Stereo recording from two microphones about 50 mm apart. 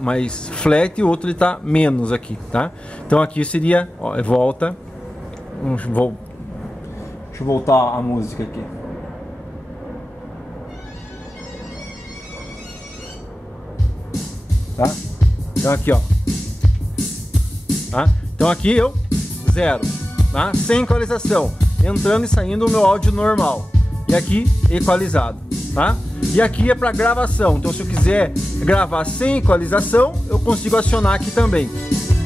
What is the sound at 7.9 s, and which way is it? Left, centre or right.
Speech, left.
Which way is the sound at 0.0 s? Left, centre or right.
Left.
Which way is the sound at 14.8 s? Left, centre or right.
Left.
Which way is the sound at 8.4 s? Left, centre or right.
Left.